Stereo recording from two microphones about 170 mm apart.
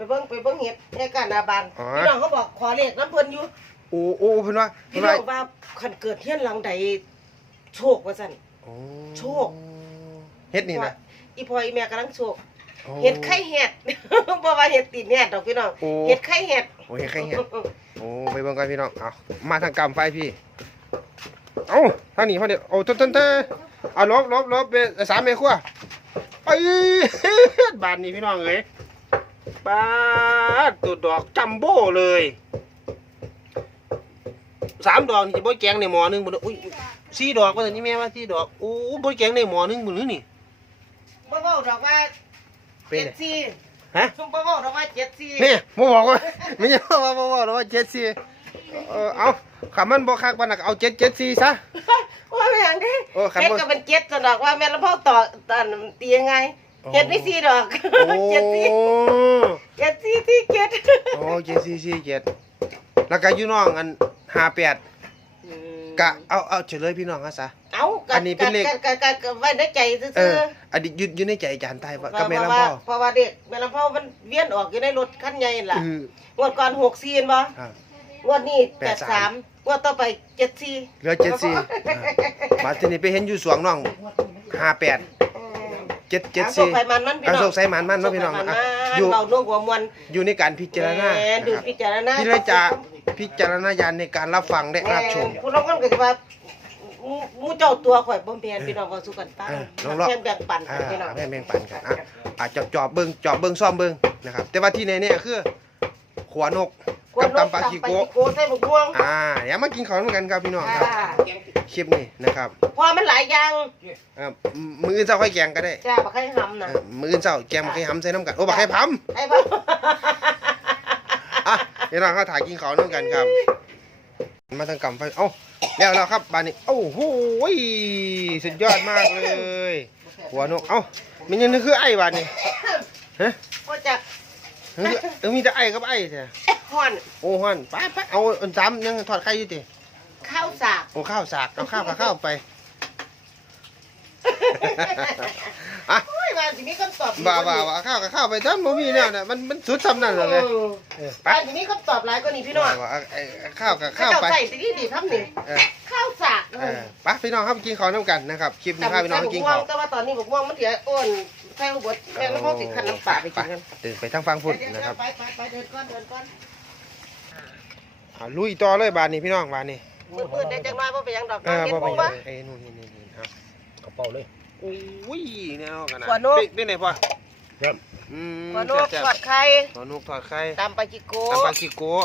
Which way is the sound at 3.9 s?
Centre (ahead or behind).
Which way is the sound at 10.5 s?
Centre (ahead or behind).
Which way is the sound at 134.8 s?
5° left (ahead or behind).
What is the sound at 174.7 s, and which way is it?
Speech, 5° left (ahead or behind).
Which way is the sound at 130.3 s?
10° left (ahead or behind).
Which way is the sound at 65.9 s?
Centre (ahead or behind).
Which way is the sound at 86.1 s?
Centre (ahead or behind).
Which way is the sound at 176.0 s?
15° left (ahead or behind).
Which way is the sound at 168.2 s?
Centre (ahead or behind).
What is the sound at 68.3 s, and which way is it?
A woman's voice, centre (ahead or behind).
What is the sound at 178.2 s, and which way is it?
Speech, centre (ahead or behind).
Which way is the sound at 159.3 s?
Centre (ahead or behind).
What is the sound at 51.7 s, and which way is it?
Speech, 25° left (ahead or behind).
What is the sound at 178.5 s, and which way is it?
Speech, 15° left (ahead or behind).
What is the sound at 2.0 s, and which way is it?
A man's voice, 40° right (ahead or behind).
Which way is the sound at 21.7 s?
10° right (ahead or behind).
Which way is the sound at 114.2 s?
10° right (ahead or behind).